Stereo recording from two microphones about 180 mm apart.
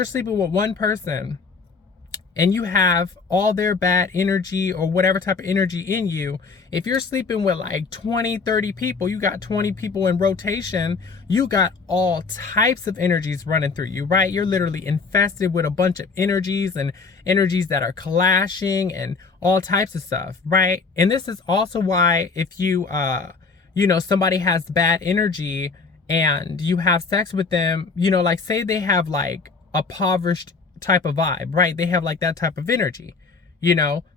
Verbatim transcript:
sleeping with one person and you have all their bad energy or whatever type of energy in you, if you're sleeping with like twenty, thirty people, you got twenty people in rotation, you got all types of energies running through you, right? You're literally infested with a bunch of energies and energies that are clashing and all types of stuff, right? And this is also why if you, uh, you know, somebody has bad energy and you have sex with them, you know, like say they have like a impoverished type of vibe, right? They have like that type of energy, you know,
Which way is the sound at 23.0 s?
50° right (ahead or behind).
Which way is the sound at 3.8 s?
15° left (ahead or behind).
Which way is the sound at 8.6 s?
45° right (ahead or behind).